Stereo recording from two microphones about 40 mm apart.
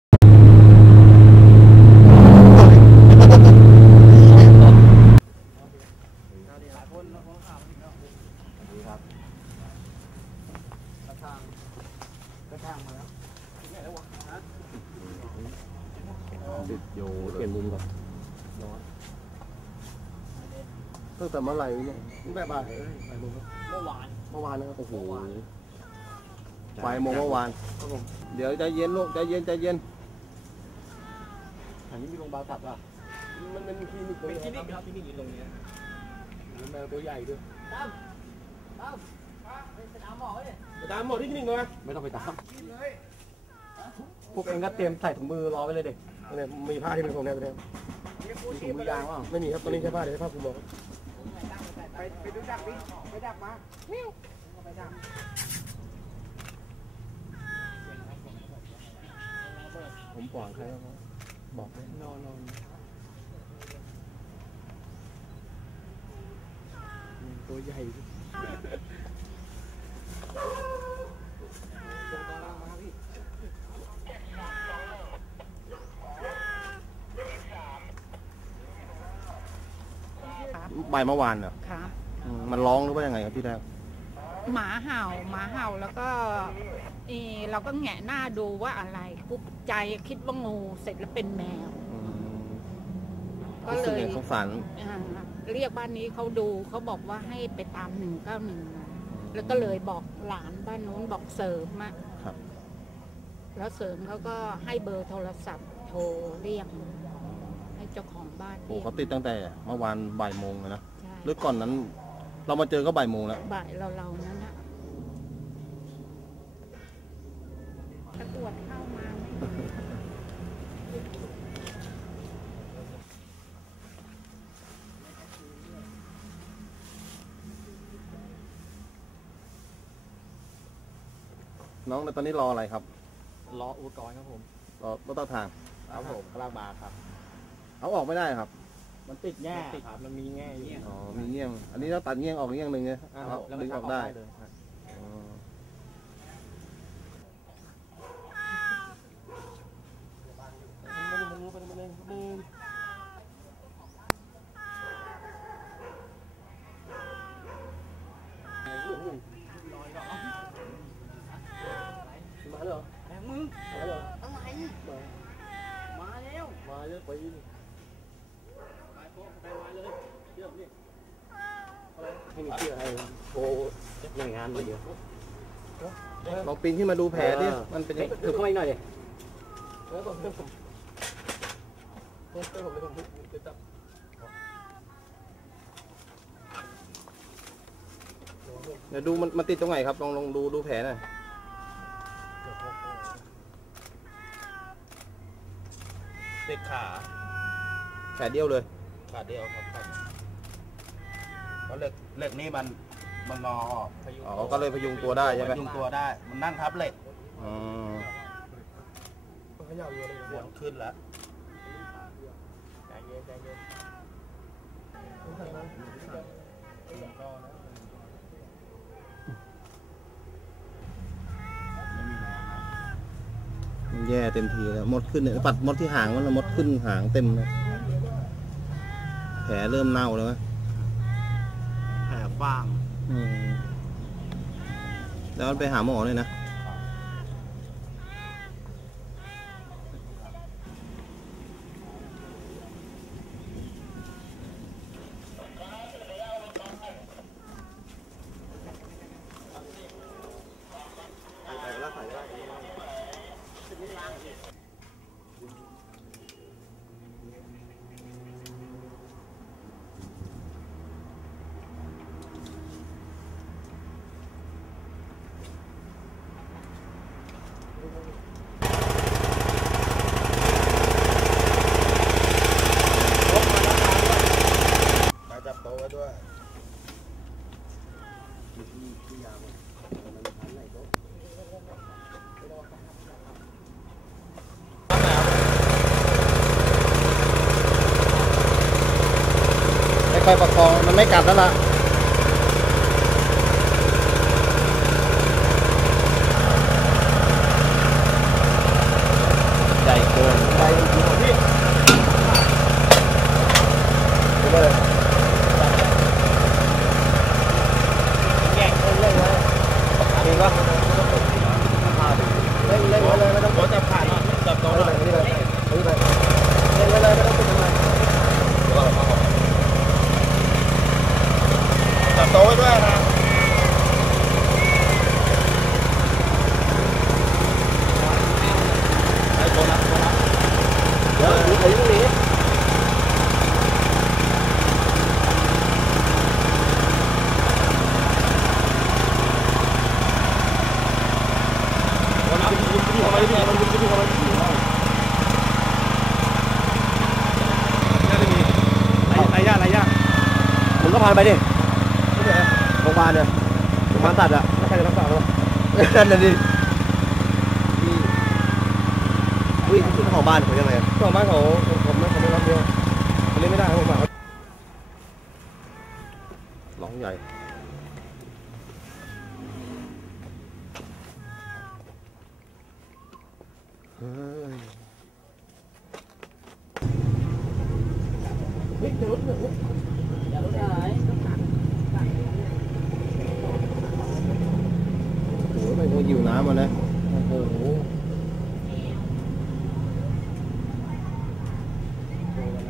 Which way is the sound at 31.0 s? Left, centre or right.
Centre.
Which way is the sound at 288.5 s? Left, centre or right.
Left.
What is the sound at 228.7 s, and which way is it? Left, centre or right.
Cat, centre.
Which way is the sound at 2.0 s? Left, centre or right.
Centre.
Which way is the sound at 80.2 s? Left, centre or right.
Centre.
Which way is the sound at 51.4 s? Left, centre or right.
Centre.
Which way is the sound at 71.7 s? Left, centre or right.
Centre.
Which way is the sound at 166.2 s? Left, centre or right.
Centre.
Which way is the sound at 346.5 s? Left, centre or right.
Centre.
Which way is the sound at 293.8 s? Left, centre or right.
Left.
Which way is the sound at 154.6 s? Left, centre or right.
Centre.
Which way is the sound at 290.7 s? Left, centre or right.
Left.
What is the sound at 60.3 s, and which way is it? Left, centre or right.
Speech, centre.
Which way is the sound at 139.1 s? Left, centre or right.
Centre.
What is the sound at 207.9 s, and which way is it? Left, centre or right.
Cat, centre.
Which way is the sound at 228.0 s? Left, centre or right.
Centre.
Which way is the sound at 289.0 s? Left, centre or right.
Left.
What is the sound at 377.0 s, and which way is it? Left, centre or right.
Vehicle, centre.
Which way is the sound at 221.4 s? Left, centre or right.
Centre.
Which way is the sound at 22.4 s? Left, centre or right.
Centre.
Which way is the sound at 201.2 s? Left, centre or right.
Centre.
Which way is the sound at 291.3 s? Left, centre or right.
Centre.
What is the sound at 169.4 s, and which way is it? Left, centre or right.
Bow-wow, centre.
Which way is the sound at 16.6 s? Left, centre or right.
Centre.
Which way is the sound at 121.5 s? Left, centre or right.
Centre.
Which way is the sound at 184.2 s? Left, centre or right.
Centre.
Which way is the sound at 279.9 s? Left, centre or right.
Centre.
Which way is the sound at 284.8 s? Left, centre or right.
Centre.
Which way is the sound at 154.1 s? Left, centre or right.
Centre.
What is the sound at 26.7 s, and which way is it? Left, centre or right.
Speech, centre.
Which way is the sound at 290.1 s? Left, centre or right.
Centre.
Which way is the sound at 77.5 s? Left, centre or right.
Centre.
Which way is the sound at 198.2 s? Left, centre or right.
Centre.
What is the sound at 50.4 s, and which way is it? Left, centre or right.
Speech, centre.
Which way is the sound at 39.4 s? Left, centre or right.
Centre.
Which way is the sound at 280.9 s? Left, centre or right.
Centre.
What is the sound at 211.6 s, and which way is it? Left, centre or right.
Cat, centre.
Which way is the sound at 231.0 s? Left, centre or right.
Centre.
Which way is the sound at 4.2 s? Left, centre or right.
Centre.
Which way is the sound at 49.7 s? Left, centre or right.
Centre.